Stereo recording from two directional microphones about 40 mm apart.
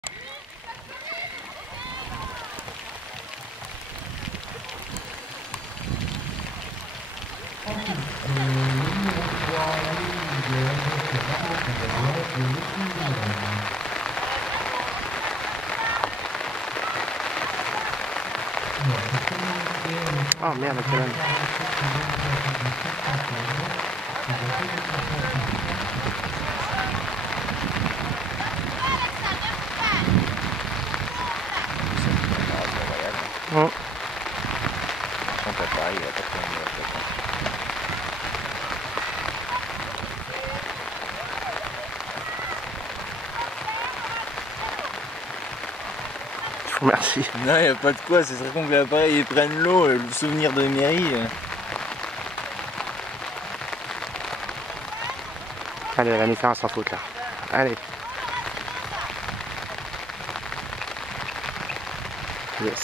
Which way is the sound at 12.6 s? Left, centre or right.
Centre.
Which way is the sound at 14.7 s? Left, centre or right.
Centre.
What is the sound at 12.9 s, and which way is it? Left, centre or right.
Speech, left.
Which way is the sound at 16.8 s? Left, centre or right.
Centre.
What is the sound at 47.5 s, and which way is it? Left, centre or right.
Speech, left.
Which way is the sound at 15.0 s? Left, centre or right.
Left.